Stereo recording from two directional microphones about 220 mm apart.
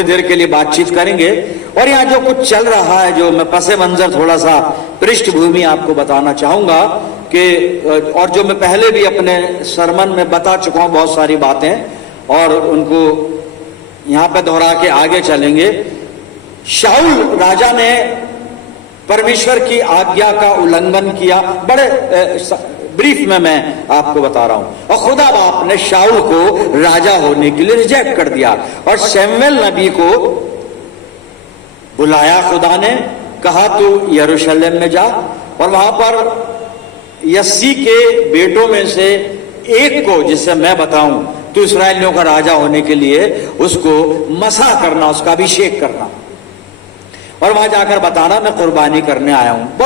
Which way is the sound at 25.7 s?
50° left (ahead or behind).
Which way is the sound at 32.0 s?
50° left (ahead or behind).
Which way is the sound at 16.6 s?
50° left (ahead or behind).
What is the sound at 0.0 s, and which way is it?
A man's voice, 50° left (ahead or behind).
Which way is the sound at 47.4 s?
50° left (ahead or behind).